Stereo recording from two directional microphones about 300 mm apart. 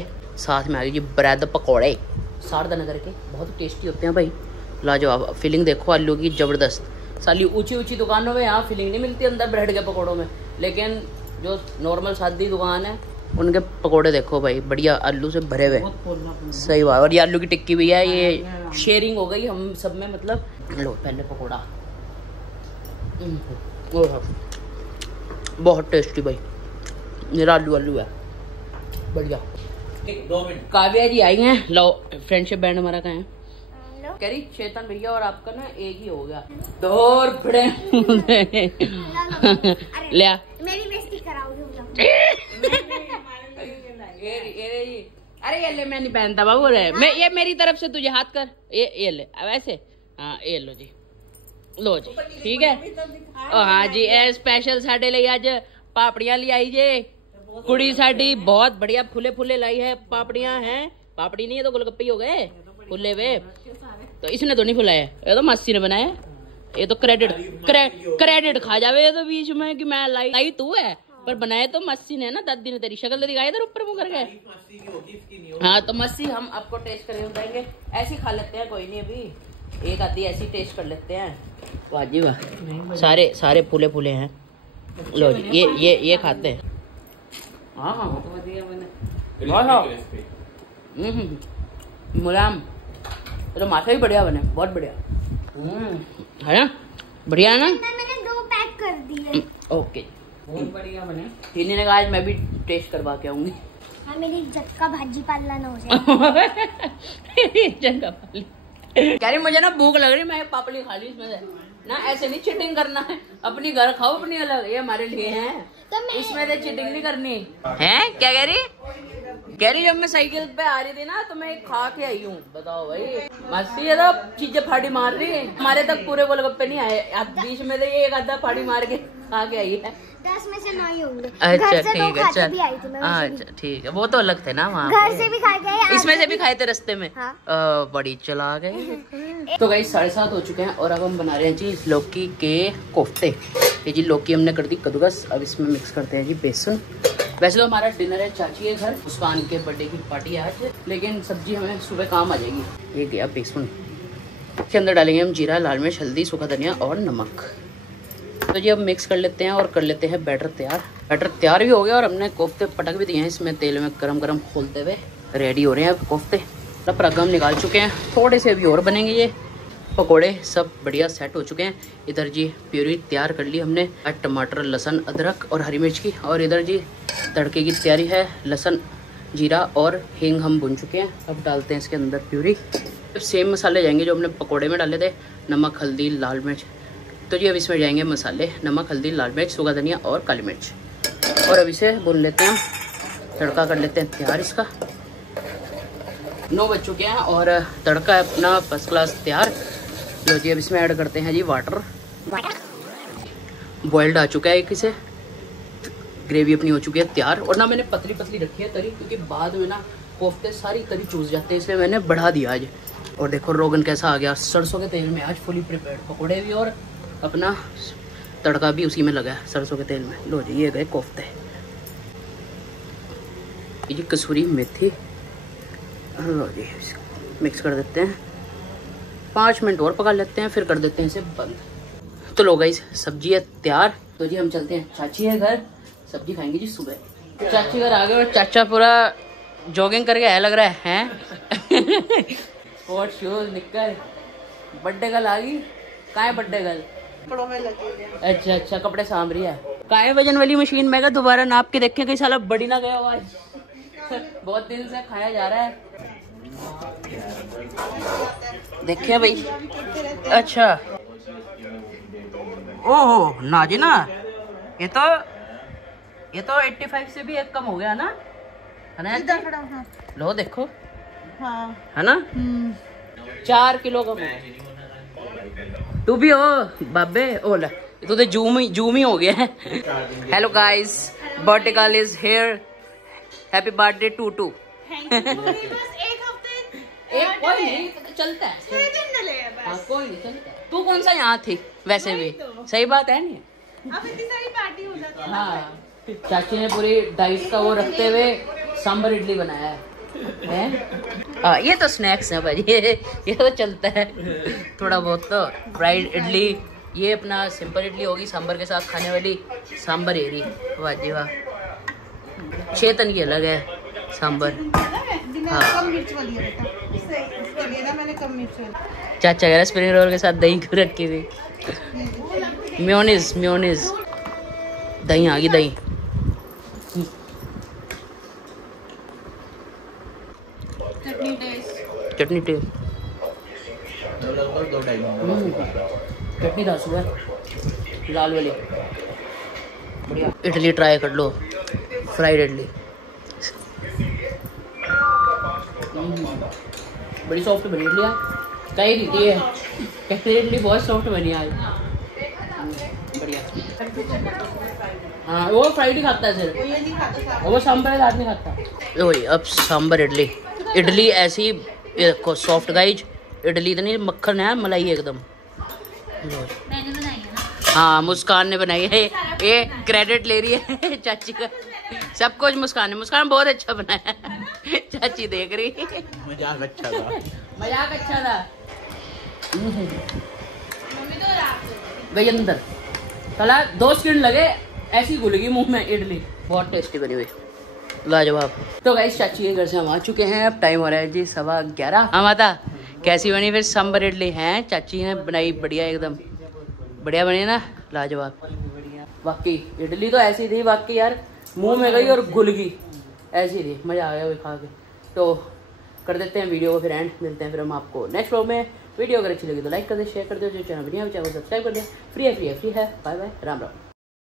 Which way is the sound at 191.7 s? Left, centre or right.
Centre.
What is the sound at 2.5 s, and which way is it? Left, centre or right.
Speech, centre.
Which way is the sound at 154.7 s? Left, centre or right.
Centre.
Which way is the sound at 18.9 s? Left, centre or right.
Right.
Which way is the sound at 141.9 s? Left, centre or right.
Centre.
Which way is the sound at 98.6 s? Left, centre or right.
Centre.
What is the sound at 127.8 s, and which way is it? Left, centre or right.
A child's voice, centre.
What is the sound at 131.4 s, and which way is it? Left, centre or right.
A child's voice, centre.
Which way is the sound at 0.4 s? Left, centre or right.
Centre.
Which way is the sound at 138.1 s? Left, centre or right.
Centre.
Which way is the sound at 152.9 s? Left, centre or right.
Centre.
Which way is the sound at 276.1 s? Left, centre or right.
Centre.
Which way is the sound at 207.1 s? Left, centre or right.
Centre.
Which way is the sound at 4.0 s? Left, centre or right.
Centre.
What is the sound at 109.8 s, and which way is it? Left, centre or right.
A woman's voice, right.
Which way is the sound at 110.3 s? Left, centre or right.
Centre.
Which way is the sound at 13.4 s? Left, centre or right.
Centre.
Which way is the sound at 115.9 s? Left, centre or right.
Centre.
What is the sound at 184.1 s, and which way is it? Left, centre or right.
Speech, centre.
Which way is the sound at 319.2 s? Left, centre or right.
Centre.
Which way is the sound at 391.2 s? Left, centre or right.
Centre.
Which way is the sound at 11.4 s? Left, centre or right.
Centre.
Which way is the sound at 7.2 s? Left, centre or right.
Centre.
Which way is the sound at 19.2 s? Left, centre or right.
Centre.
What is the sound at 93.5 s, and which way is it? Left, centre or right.
Speech, centre.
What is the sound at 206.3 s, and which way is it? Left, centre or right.
Speech, centre.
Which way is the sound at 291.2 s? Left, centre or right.
Centre.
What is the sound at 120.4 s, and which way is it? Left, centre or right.
A child's voice, centre.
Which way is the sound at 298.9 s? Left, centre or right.
Centre.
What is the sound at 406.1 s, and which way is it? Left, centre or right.
A woman's voice, centre.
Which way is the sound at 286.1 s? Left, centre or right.
Centre.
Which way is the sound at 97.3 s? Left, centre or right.
Centre.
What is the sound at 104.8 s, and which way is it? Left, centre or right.
A woman's voice, centre.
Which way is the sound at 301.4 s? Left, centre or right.
Centre.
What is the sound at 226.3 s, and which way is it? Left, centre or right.
Speech, centre.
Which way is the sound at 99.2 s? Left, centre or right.
Centre.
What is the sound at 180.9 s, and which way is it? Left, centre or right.
Speech, centre.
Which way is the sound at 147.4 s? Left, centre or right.
Centre.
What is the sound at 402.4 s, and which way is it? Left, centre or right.
A woman's voice, centre.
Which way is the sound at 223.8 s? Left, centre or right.
Centre.